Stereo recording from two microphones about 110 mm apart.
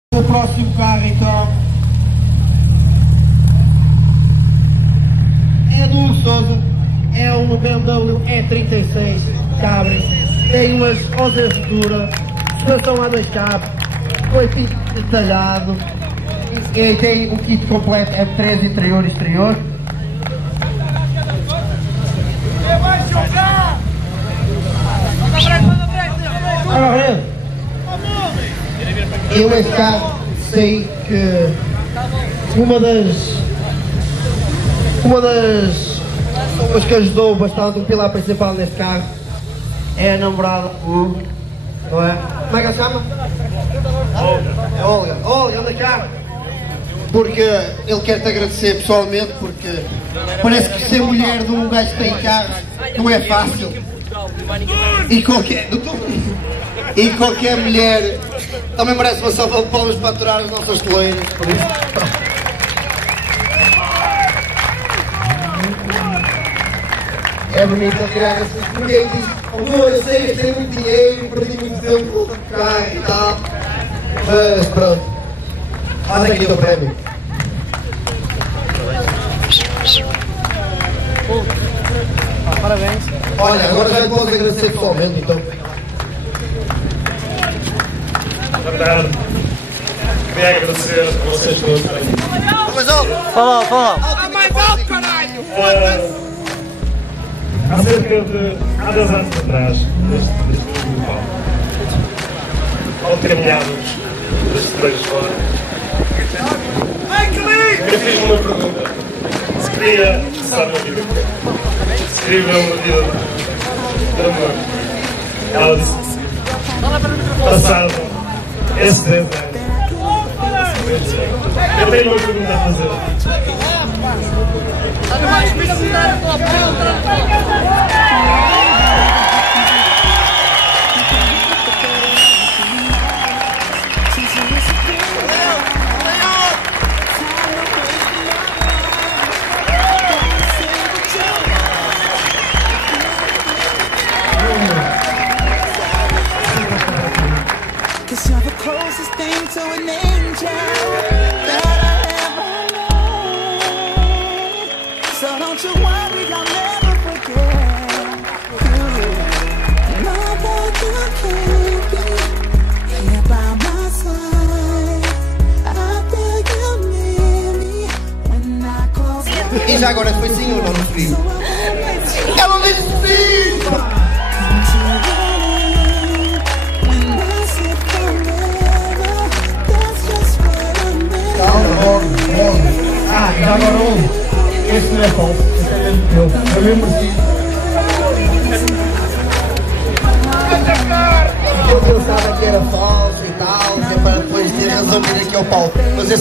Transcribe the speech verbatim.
O próximo carro então é do Hugo Souza, é um B M W E trinta e seis Cabrio, tem umas onze estrutura, suspensão a dois cabos, oito detalhado, e tem o kit completo, é três interior e exterior. Eu nesse carro sei que uma das uma das pessoas que ajudou bastante, o pilar principal nesse carro é a namorada do Hugo, não é? Como é que ela se chama? É Olga. Olga, anda cá. Porque ele quer te agradecer pessoalmente, porque parece que ser mulher de um gajo que tem carros não é fácil. E qualquer, e qualquer mulher também merece uma salva de palmas para aturar as nossas coleiras. É bonito a criança, ninguém diz, oh, eu sei que tenho muito dinheiro, perdi muito tempo para tocar e tal. Mas pronto, faz aqui o teu prémio. Parabéns. Olha, agora já lhe posso agradecer pessoalmente, então. Boa tarde. Queria agradecer a vocês todos. Mas alto! Fala, fala! Ah, mais alto, caralho! Uh, há cerca de há dez anos atrás, deste, deste local, ao caminharmos destes três fora, eu fiz uma pergunta. Se queria começar uma vida, se queria ver uma vida de amor, ela disse que sim. Passado esses dez anos, eu tenho uma pergunta a fazer. Cause you're the closest thing to an angel that I ever known. So don't you worry, I'll never forget you. And although you can't be here by my side, I feel you near me when I close my eyes. E já agora foi sim ou não no filho? Ela disse sim! Ah, já agora um. Esse não é falso, esse é mesmo teu. É mesmo assim. Eu pensava que era falso e tal, que é para depois ter resolvido aqui ao palco. Mas esse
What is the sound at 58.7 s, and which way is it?
Speech, 5° right (ahead or behind).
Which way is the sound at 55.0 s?
15° left (ahead or behind).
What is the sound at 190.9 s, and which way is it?
Music, 20° right (ahead or behind).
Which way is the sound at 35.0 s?
15° right (ahead or behind).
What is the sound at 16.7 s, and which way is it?
Speech, 20° right (ahead or behind).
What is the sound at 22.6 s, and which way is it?
Vehicle, 20° right (ahead or behind).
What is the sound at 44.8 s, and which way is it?
A man's voice, 20° right (ahead or behind).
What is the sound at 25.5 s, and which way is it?
Vehicle, 15° left (ahead or behind).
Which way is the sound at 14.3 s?
20° right (ahead or behind).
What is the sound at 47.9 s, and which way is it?
A man's voice, 10° left (ahead or behind).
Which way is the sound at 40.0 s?
20° right (ahead or behind).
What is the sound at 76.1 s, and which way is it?
A man's voice, 15° left (ahead or behind).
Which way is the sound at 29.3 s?
15° right (ahead or behind).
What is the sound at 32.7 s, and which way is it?
A man's voice, 15° right (ahead or behind).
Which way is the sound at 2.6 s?
15° right (ahead or behind).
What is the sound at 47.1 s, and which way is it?
Speech, 15° right (ahead or behind).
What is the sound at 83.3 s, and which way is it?
A man's voice, 20° left (ahead or behind).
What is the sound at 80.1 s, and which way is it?
Run, 20° left (ahead or behind).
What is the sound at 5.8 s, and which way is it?
Speech, 20° right (ahead or behind).